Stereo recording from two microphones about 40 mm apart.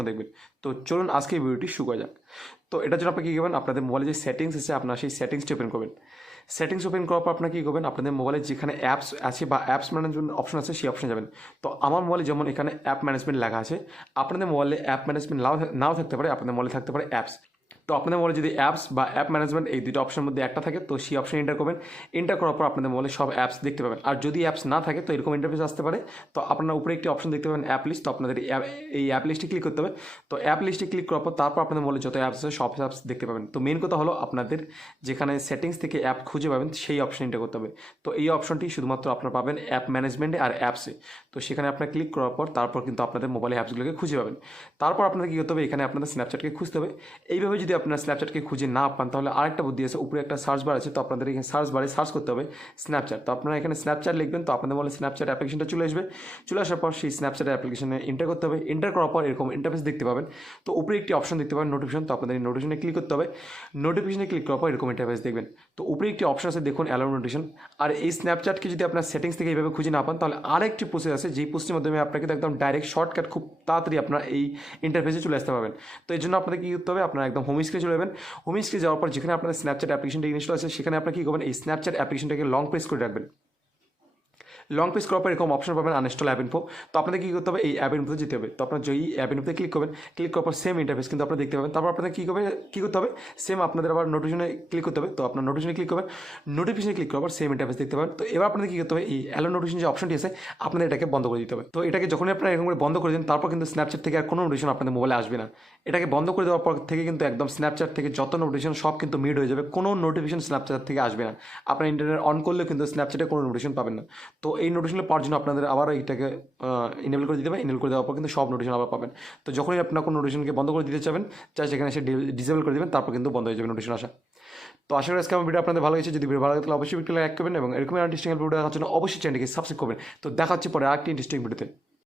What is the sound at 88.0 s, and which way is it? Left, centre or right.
Speech, left.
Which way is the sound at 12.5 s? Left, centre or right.
Centre.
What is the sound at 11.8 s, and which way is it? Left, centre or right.
Speech, left.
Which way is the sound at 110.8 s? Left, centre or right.
Centre.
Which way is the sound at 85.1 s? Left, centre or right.
Left.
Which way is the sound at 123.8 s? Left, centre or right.
Centre.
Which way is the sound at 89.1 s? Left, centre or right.
Centre.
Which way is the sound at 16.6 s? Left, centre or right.
Centre.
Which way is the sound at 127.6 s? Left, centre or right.
Centre.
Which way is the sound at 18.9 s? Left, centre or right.
Centre.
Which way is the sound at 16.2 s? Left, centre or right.
Left.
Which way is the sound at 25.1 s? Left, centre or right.
Left.